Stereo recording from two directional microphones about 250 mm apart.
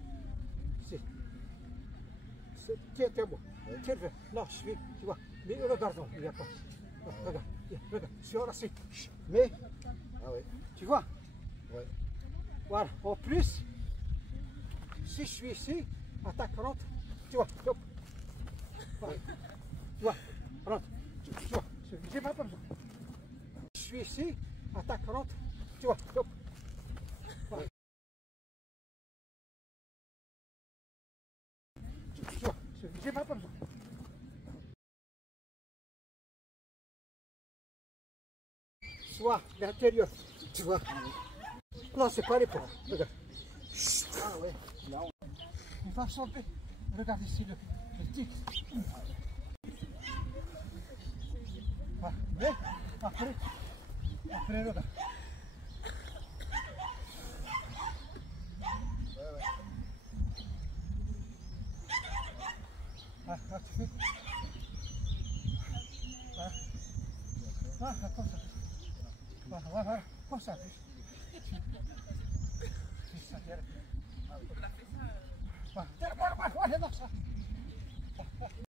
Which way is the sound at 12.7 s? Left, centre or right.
Centre.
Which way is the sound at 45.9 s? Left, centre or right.
Centre.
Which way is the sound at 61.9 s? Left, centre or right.
Right.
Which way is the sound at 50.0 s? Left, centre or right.
Right.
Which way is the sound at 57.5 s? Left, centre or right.
Right.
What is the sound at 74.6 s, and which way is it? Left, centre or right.
Music, left.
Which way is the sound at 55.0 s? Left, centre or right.
Right.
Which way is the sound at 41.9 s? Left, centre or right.
Centre.